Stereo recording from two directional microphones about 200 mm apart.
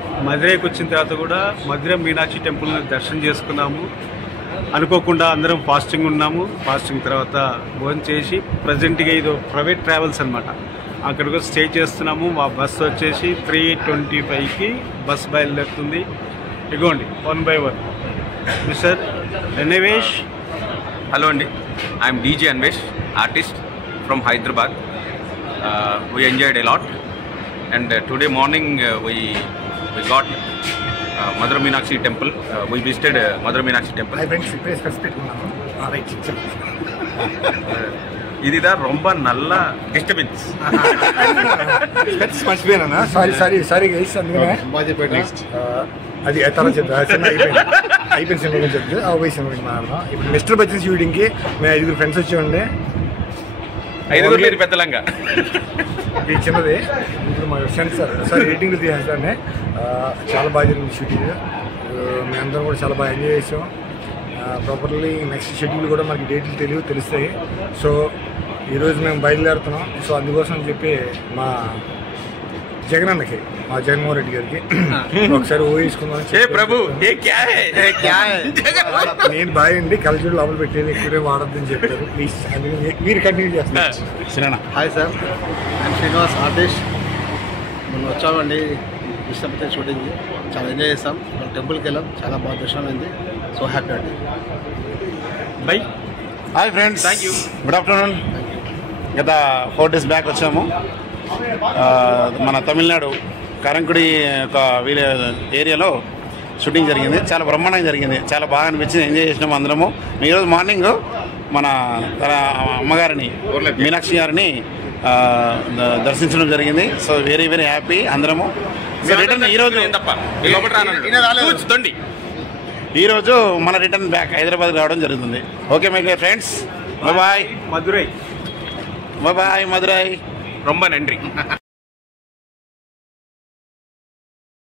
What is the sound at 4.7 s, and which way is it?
Speech, 10° right (ahead or behind).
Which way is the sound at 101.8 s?
15° left (ahead or behind).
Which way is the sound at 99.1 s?
15° left (ahead or behind).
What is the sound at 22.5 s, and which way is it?
A man's voice, 20° right (ahead or behind).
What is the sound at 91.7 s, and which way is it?
A man's voice, 5° left (ahead or behind).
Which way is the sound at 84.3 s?
20° left (ahead or behind).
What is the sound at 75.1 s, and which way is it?
A man's voice, 20° right (ahead or behind).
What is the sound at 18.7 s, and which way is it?
Speech, 10° right (ahead or behind).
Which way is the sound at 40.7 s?
20° left (ahead or behind).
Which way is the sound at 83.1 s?
40° right (ahead or behind).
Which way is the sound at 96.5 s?
15° left (ahead or behind).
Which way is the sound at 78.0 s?
5° left (ahead or behind).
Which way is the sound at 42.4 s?
25° right (ahead or behind).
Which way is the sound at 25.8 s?
20° right (ahead or behind).